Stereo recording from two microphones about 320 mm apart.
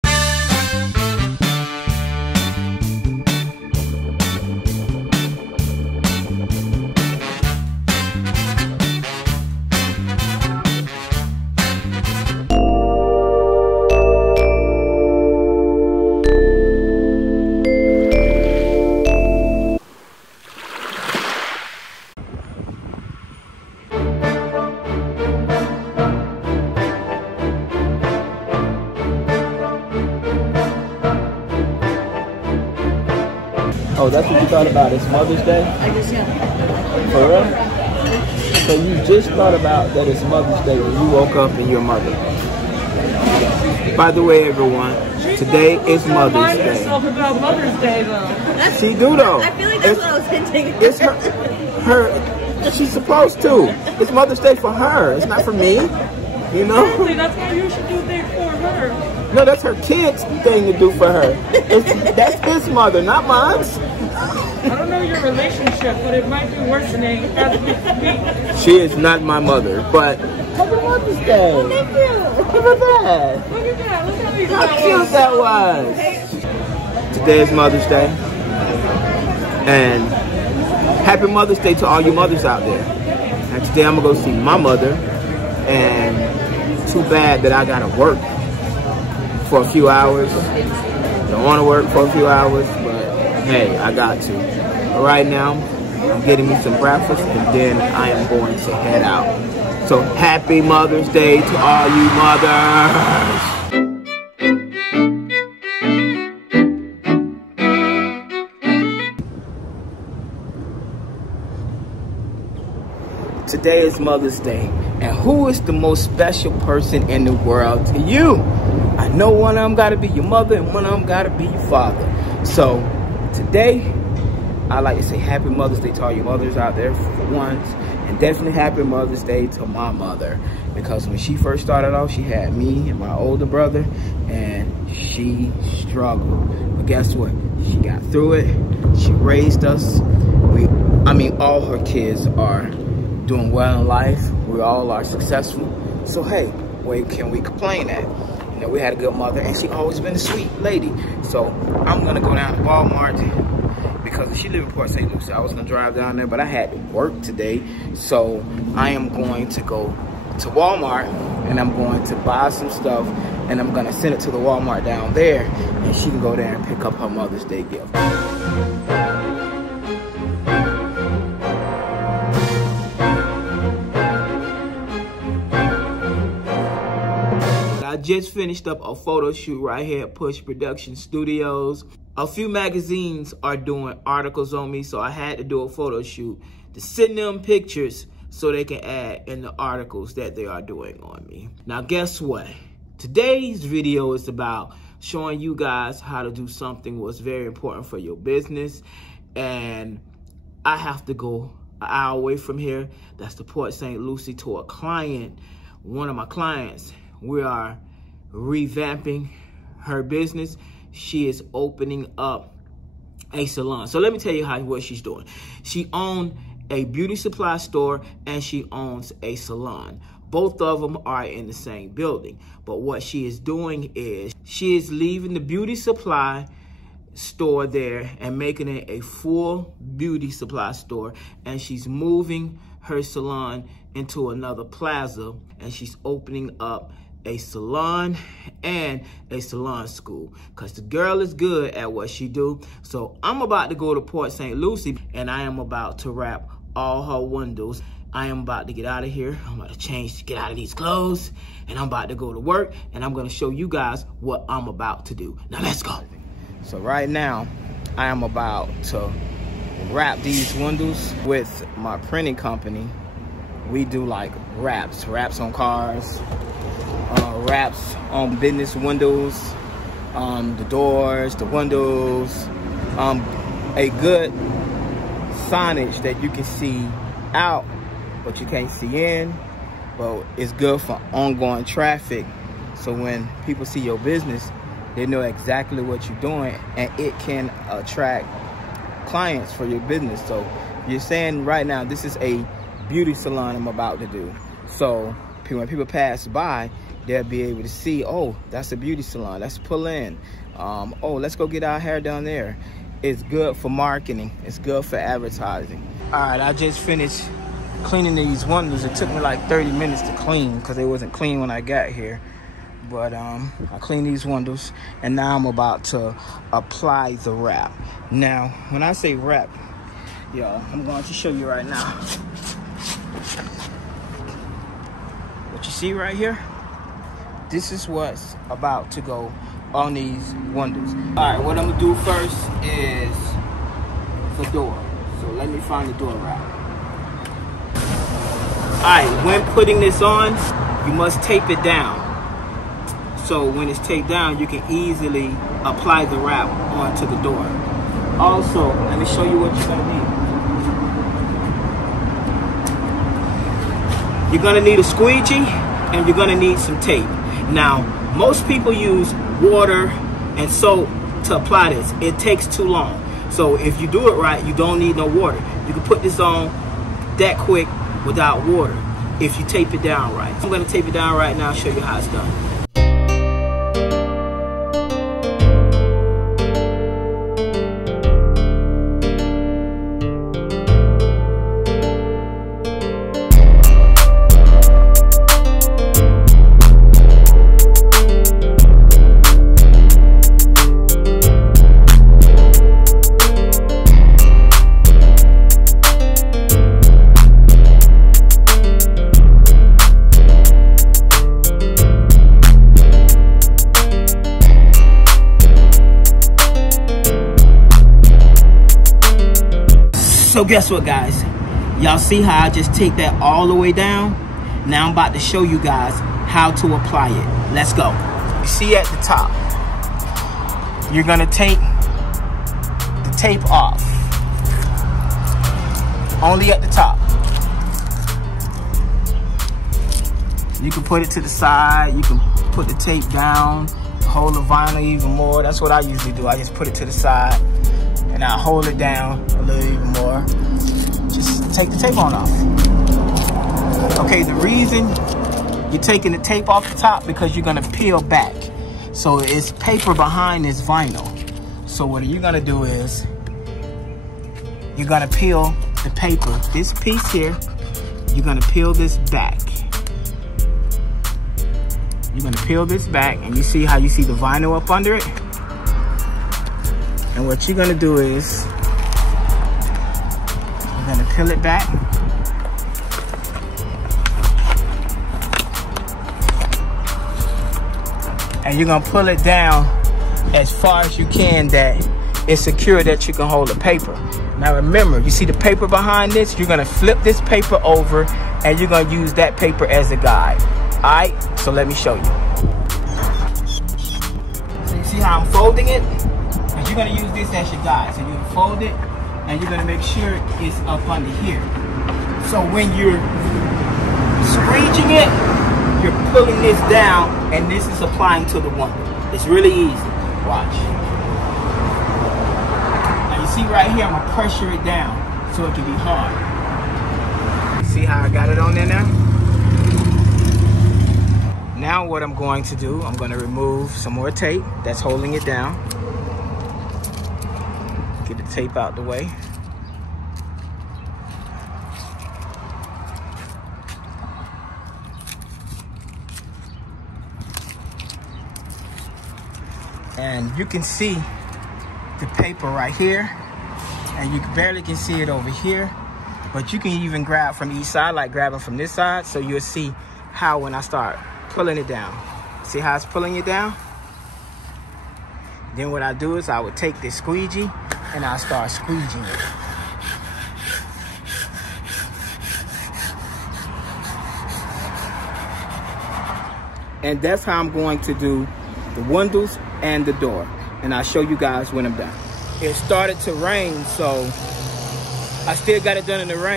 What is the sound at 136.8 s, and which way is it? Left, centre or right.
Speech, centre.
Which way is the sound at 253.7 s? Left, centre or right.
Centre.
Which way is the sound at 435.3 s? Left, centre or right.
Centre.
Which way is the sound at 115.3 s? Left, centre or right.
Centre.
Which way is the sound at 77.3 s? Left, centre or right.
Centre.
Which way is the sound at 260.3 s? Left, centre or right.
Right.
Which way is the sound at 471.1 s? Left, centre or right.
Centre.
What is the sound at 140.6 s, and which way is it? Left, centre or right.
Speech, centre.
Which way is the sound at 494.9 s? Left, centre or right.
Centre.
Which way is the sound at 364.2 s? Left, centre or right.
Centre.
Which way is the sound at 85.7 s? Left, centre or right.
Centre.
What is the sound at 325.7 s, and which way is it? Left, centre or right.
Speech, centre.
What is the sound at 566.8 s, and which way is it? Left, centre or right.
Speech, centre.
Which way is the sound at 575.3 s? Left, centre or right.
Centre.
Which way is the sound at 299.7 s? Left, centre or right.
Centre.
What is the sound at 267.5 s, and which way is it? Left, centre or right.
Speech, centre.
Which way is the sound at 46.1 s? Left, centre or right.
Centre.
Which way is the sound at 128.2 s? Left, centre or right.
Centre.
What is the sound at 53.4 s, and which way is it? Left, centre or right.
Speech, centre.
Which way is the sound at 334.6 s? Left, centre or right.
Centre.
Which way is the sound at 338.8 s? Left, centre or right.
Centre.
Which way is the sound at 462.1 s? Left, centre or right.
Centre.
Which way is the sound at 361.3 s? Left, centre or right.
Centre.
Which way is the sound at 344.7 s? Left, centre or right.
Left.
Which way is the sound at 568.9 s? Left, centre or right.
Centre.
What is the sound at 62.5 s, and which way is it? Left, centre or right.
Speech, centre.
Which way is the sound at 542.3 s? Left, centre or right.
Centre.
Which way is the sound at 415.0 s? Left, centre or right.
Centre.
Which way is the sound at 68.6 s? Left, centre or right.
Centre.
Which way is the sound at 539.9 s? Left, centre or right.
Centre.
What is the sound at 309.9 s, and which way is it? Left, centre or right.
Speech, centre.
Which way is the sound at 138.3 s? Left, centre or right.
Centre.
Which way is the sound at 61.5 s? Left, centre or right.
Right.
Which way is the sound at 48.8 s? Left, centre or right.
Centre.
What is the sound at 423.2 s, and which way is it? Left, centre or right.
Music, centre.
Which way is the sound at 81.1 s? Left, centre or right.
Centre.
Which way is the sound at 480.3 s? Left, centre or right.
Centre.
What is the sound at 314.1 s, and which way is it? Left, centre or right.
Speech, centre.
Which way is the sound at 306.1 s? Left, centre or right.
Centre.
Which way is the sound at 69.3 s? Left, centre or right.
Centre.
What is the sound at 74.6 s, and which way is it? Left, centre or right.
Speech, centre.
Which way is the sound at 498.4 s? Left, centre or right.
Centre.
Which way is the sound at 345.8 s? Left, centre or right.
Centre.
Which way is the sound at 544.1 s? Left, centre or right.
Centre.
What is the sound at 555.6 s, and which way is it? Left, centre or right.
Speech, centre.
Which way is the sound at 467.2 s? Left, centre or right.
Centre.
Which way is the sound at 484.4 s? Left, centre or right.
Centre.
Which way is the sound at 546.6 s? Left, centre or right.
Centre.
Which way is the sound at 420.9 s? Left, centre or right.
Centre.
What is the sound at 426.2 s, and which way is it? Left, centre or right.
Speech, centre.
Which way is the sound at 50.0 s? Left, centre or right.
Right.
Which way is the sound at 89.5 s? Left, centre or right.
Centre.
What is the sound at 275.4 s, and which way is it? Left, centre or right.
Speech, centre.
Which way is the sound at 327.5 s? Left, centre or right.
Centre.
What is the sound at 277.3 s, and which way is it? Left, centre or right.
Speech, centre.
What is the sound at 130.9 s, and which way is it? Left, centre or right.
Speech, centre.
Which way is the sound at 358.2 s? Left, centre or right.
Centre.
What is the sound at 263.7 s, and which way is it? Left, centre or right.
Speech, centre.